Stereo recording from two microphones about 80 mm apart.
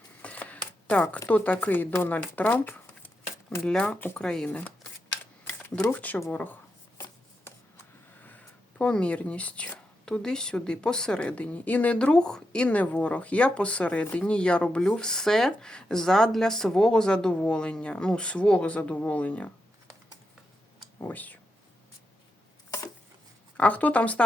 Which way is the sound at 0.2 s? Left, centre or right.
Centre.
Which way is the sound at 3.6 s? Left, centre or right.
Centre.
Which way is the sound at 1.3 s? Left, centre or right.
Centre.